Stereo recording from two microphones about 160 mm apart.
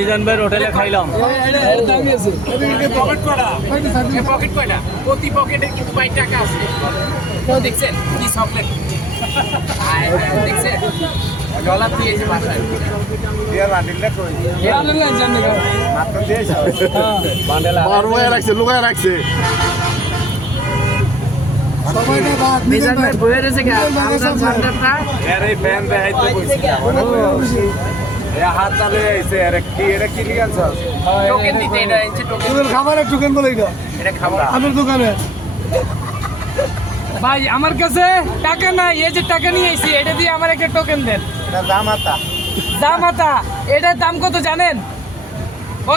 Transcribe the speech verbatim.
মিজান ভাই হোটেলে খাইলাম পকেট করা পকেট কয়টা প্রতি পকেটে কিন্তু বাইশ টাকা আছে দেখছেন কি চকলেট দেখছেন ডলার দিয়েছে বাসায় বিয়ার বান্ডেলটা কই বান্ডেল না জানি না মাত্র দিয়েছে হ্যাঁ বান্ডেল বারোয় রাখছে লুকায় রাখছে সময়টা বাদ মিজান ভাই বইয়ে রয়েছে কি আমরান বান্ডেলটা এর এই ফ্যান দেখাইতে বলছি এ হাত তালে আইছে আরে কি এটা কি লিখাছ টোকেন দিতে এটা আইছে টোকেন খাবারের টোকেন বলে এটা এটা খাবার আমার দোকানে ভাই আমার কাছে টাকা নাই এই যে টাকা নিয়ে আইছি এটা দিয়ে আমার একটা টোকেন দেন এটা জামাতা জামাতা এটার দাম কত জানেন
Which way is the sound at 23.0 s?
15° left (ahead or behind).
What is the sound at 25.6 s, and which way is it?
Speech, 5° right (ahead or behind).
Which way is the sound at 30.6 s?
Centre (ahead or behind).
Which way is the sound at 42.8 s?
20° left (ahead or behind).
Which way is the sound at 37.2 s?
15° left (ahead or behind).